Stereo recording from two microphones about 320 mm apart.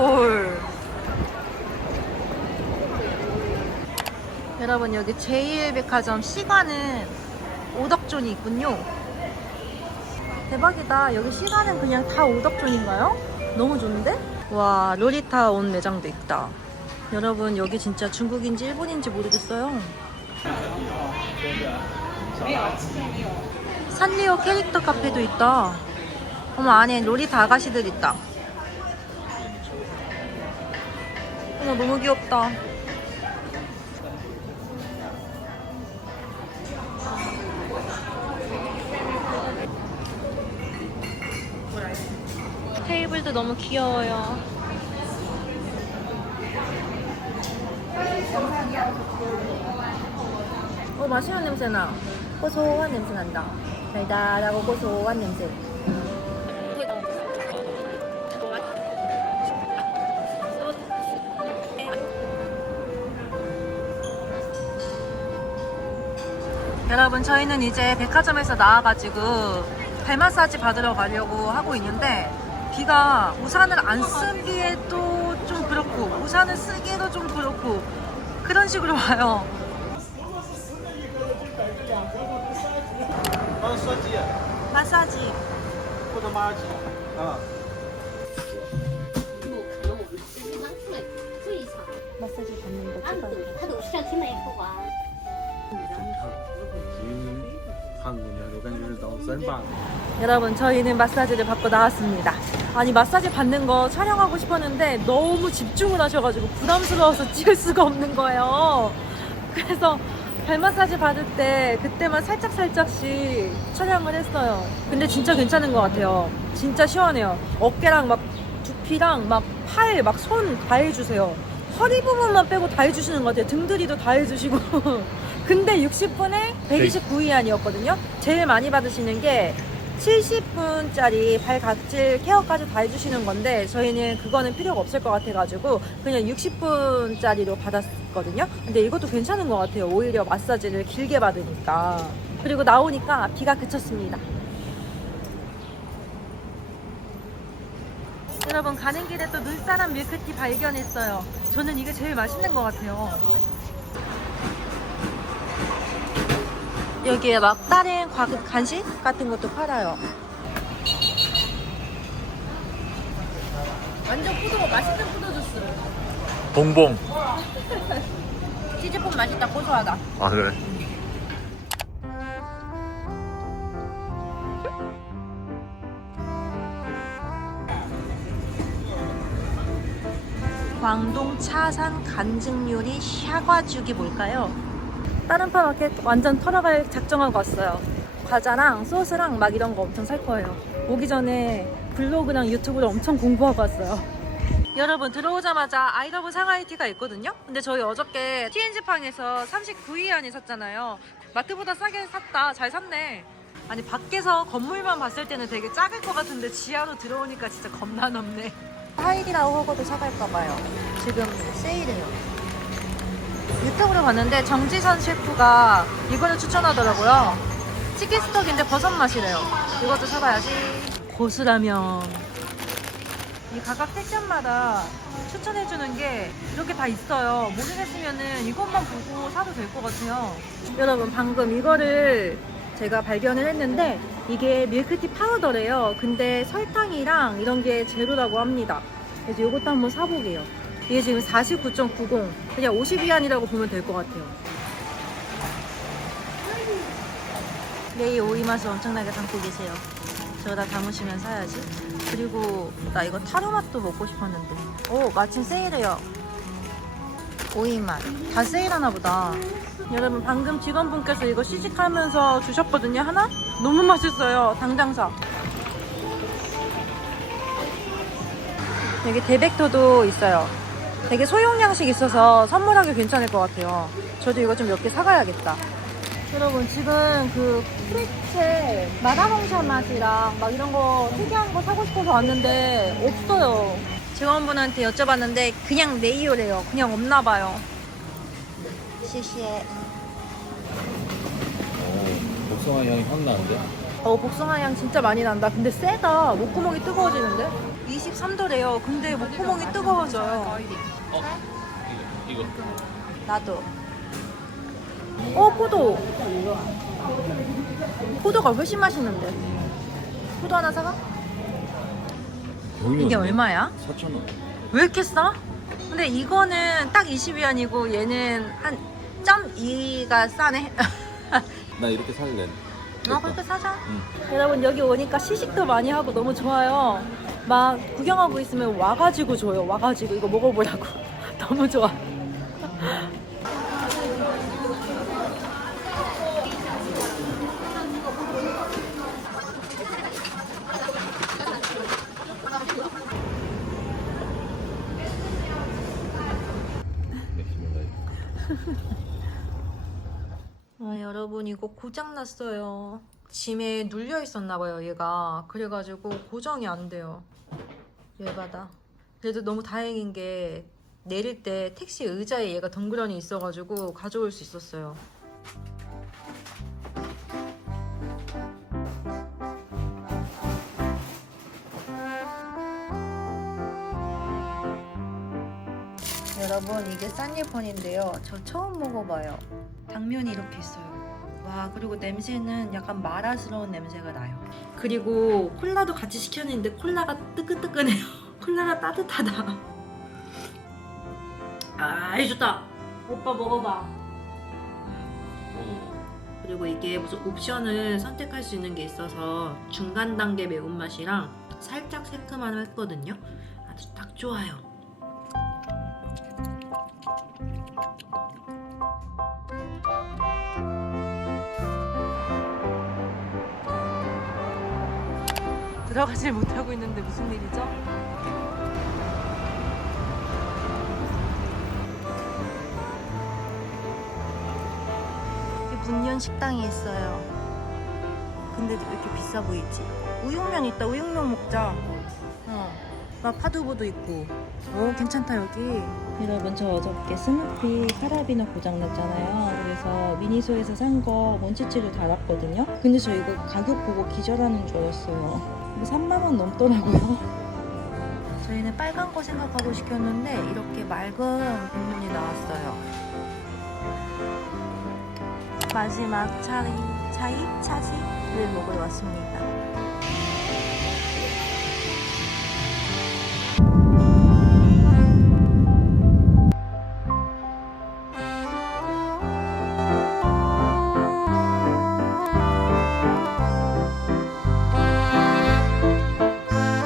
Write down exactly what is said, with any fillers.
헐. 여러분 여기 제이일백화점 시가는 오덕존이 있군요. 대박이다. 여기 시가는 그냥 다 오덕존인가요? 너무 좋은데? 와, 로리타 온 매장도 있다. 여러분 여기 진짜 중국인지 일본인지 모르겠어요. 산리오 캐릭터 카페도 있다. 어머, 안에 로리타 아가씨들 있다. 어머, 너무 귀엽다. 테이블도 너무 귀여워요. 어, 맛있는 냄새나. 고소한 냄새 난다. 달달하고 고소한 냄새. 여러분 저희는 이제 백화점에서 나와가지고 발 마사지 받으러 가려고 하고 있는데 비가 우산을 안 쓰기에도 좀 그렇고 우산을 쓰기에도 좀 그렇고 그런 식으로 와요. 마사지. 마사지 받는 거 찍어요. 여러분 저희는 마사지를 받고 나왔습니다. 아니 마사지 받는 거 촬영하고 싶었는데 너무 집중을 하셔가지고 부담스러워서 찍을 수가 없는 거예요. 그래서 발 마사지 받을 때 그때만 살짝살짝씩 촬영을 했어요. 근데 진짜 괜찮은 것 같아요. 진짜 시원해요. 어깨랑 막 두피랑 막 팔, 막 손 다 해주세요. 허리 부분만 빼고 다 해주시는 것 같아요. 등들이도 다 해주시고. 근데 육십 분에 백이십구 위안이었거든요. 제일 많이 받으시는 게 칠십 분짜리 발 각질 케어까지 다 해주시는 건데 저희는 그거는 필요가 없을 것 같아가지고 그냥 육십 분짜리로 받았거든요. 근데 이것도 괜찮은 것 같아요. 오히려 마사지를 길게 받으니까. 그리고 나오니까 비가 그쳤습니다. 여러분 가는 길에 또 눈사람 밀크티 발견했어요. 저는 이게 제일 맛있는 것 같아요. 여기에 막 다른 간식 같은 것도 팔아요. 완전 푸드, 맛있는 푸드주스. 봉봉. 치즈폰 맛있다, 고소하다. 아 그래? 광동 차산 간증 요리 샤과죽이 뭘까요? 다른 파마켓 완전 털어갈 작정하고 왔어요. 과자랑 소스랑 막 이런 거 엄청 살 거예요. 오기 전에 블로그랑 유튜브를 엄청 공부하고 왔어요. 여러분 들어오자마자 아이러브 상하이티가 있거든요. 근데 저희 어저께 티엔지팡에서 삼십구 위안이 샀잖아요. 마트보다 싸게 샀다. 잘 샀네. 아니 밖에서 건물만 봤을 때는 되게 작을 것 같은데 지하로 들어오니까 진짜 겁나 넓네. 하이디라오허거도 사갈까봐요. 지금 세일해요. 유튜브로 봤는데 정지선 셰프가 이거를 추천하더라고요. 치킨 스톡인데 버섯 맛이래요. 이것도 사봐야지. 고수라면. 이 각각 섹션마다 추천해주는 게 이렇게 다 있어요. 모르겠으면은 이것만 보고 사도 될 것 같아요. 여러분 방금 이거를 제가 발견을 했는데 이게 밀크티 파우더래요. 근데 설탕이랑 이런 게 제로라고 합니다. 그래서 이것도 한번 사보게요. 이게 지금 사십구 점 구십, 그냥 오십 위안이라고 보면 될 것 같아요. 네, 이 오이 맛을 엄청나게 담고 계세요. 저다 담으시면 사야지. 그리고 나 이거 타로 맛도 먹고 싶었는데 오 마침 세일해요. 오이맛 다 세일하나 보다. 여러분 방금 직원분께서 이거 시식하면서 주셨거든요. 하나? 너무 맛있어요. 당장 사. 여기 대백토도 있어요. 되게 소용량씩 있어서 선물하기 괜찮을 것 같아요. 저도 이거 좀 몇 개 사가야겠다. 여러분 지금 그 프레첼 마가롱샤 맛이랑 막 이런 거 특이한 거 사고 싶어서 왔는데 없어요. 직원분한테 여쭤봤는데 그냥 메이요래요. 그냥 없나 봐요. 시시해. 오, 복숭아 향이 확 나는데? 어, 복숭아 향 진짜 많이 난다. 근데 세다. 목구멍이 뜨거워지는데? 이십삼 도래요. 근데 목구멍이 뜨거워져요. 어? 이거. 나도. 어, 포도. 포도가 훨씬 맛있는데. 포도 하나 사가? 이게 얼마야? 사천 원. 왜 이렇게 싸? 근데 이거는 딱 이십 위안이고 얘는 한 점 이가 싸네. 나 이렇게 살래. 어, 그렇게 사자. 응. 여러분 여기 오니까 시식도 많이 하고 너무 좋아요. 막 구경하고 있으면 와가지고 줘요. 와가지고 이거 먹어보라고. 너무 좋아. 아, 여러분 이거 고장났어요. 짐에 눌려 있었나봐요 얘가. 그래가지고 고정이 안 돼요. 열받아. 그래도 너무 다행인 게 내릴 때 택시 의자에 얘가 덩그러니 있어가지고 가져올 수 있었어요. 여러분 이게 싼예폰인데요. 저 처음 먹어봐요. 당면이 이렇게 있어요. 와, 그리고 냄새는 약간 마라스러운 냄새가 나요. 그리고 콜라도 같이 시켰는데 콜라가 뜨끈뜨끈해요. 콜라가 따뜻하다. 아, 좋다. 오빠 먹어봐. 그리고 이게 무슨 옵션을 선택할 수 있는 게 있어서 중간 단계 매운맛이랑 살짝 새콤함을 했거든요. 아주 딱 좋아요. 들어가질 못하고 있는데 무슨 일이죠? 문연 식당이 있어요. 근데 왜 이렇게 비싸 보이지? 우육면 있다. 우육면 먹자. 어. 막 파두부도 있고. 오, 괜찮다 여기. 여러분 저 어저께 스누피 카라비너 고장났잖아요. 그래서 미니소에서 산 거 원치치를 달았거든요. 근데 저 이거 가격 보고 기절하는 줄 알았어요. 삼만 원 넘더라고요. 저희는 빨간 거 생각하고 시켰는데 이렇게 맑은 백문이 나왔어요. 마지막 차이, 차이, 차지를 먹으러 왔습니다.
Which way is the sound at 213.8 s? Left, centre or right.
Centre.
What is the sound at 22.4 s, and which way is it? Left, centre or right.
Speech, centre.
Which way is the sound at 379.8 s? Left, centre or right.
Centre.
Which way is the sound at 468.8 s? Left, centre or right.
Centre.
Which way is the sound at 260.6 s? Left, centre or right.
Centre.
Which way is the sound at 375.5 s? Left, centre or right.
Centre.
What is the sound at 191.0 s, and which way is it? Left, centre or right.
A woman's voice, centre.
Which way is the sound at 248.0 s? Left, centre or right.
Centre.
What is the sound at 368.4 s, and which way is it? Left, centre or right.
Music, centre.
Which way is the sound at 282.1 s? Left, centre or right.
Centre.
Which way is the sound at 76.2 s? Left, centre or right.
Centre.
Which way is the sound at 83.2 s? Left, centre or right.
Centre.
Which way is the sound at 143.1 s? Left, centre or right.
Centre.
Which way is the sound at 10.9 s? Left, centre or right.
Centre.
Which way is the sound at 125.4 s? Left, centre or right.
Centre.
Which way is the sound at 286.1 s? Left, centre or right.
Centre.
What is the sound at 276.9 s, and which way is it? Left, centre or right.
Speech, centre.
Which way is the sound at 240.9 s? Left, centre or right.
Centre.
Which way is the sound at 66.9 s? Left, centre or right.
Centre.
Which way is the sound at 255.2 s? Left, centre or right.
Centre.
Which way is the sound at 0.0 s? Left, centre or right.
Centre.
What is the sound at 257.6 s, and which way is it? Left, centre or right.
Speech, centre.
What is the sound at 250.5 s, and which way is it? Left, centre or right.
Speech, centre.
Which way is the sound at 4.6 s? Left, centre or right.
Centre.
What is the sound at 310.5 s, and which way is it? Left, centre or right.
A woman's voice, centre.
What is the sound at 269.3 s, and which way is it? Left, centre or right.
Speech, centre.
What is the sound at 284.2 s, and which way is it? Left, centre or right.
Speech, centre.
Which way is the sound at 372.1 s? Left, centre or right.
Centre.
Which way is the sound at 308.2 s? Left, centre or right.
Centre.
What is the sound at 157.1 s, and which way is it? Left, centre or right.
Speech, centre.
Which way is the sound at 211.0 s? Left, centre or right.
Centre.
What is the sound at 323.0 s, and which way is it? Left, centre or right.
A woman's voice, centre.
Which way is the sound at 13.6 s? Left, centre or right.
Centre.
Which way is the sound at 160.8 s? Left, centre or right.
Left.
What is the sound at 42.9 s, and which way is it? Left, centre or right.
Speech, centre.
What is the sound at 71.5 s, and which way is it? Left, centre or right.
A woman's voice, centre.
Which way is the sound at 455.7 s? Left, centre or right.
Centre.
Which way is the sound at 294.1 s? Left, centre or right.
Centre.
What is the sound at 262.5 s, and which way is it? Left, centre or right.
Speech, centre.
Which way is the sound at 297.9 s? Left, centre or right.
Centre.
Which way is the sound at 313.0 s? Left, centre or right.
Centre.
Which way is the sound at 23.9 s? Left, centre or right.
Centre.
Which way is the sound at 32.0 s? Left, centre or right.
Centre.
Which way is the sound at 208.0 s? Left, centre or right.
Centre.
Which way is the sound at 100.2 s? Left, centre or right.
Centre.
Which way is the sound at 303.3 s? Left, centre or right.
Centre.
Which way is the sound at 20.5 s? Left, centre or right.
Centre.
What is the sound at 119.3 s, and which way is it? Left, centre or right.
Speech, centre.